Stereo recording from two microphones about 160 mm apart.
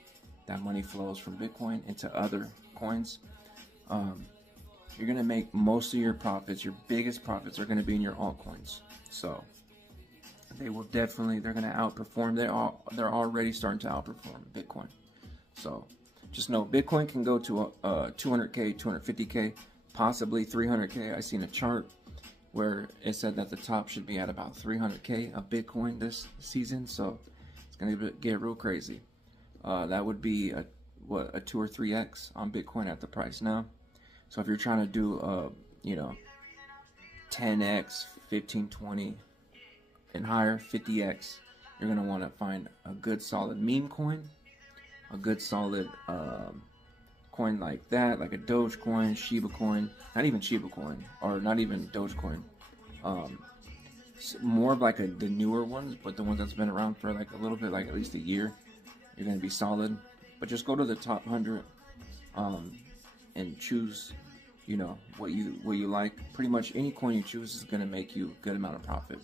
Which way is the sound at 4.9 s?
20° right (ahead or behind).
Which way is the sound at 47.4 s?
20° right (ahead or behind).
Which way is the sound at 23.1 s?
25° right (ahead or behind).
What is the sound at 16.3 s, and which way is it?
Speech, 25° right (ahead or behind).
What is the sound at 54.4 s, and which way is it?
Speech, 15° right (ahead or behind).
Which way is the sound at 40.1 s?
25° right (ahead or behind).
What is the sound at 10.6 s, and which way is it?
Speech, 15° right (ahead or behind).